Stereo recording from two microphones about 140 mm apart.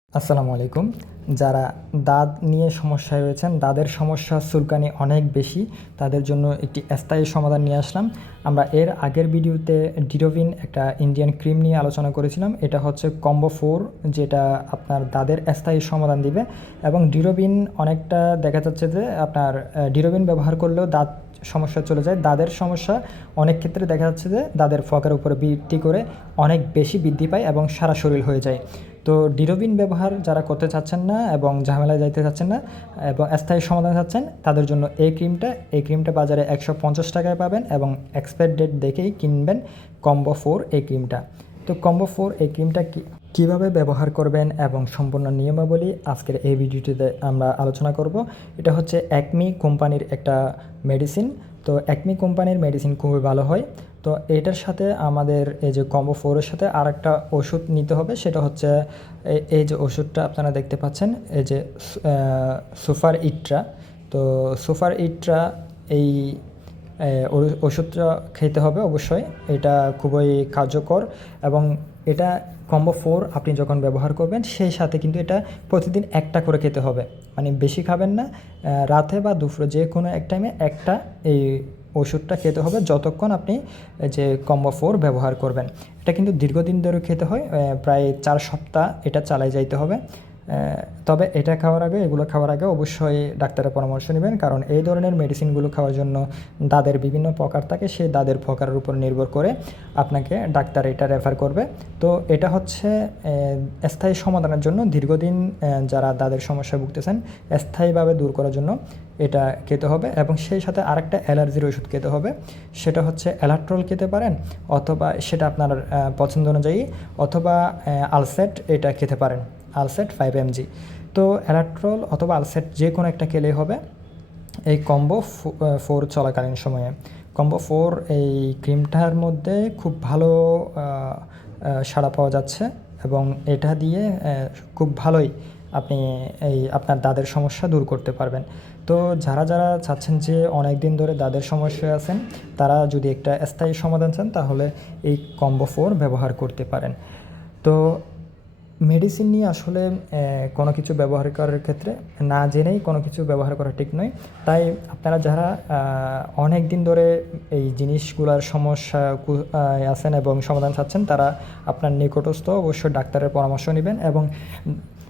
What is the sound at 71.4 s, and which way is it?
Speech, 10° left (ahead or behind).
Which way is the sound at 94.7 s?
10° left (ahead or behind).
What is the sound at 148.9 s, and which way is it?
Speech, 30° left (ahead or behind).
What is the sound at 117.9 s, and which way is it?
Speech, 5° left (ahead or behind).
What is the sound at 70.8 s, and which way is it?
Speech, centre (ahead or behind).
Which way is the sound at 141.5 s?
Centre (ahead or behind).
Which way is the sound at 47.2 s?
10° left (ahead or behind).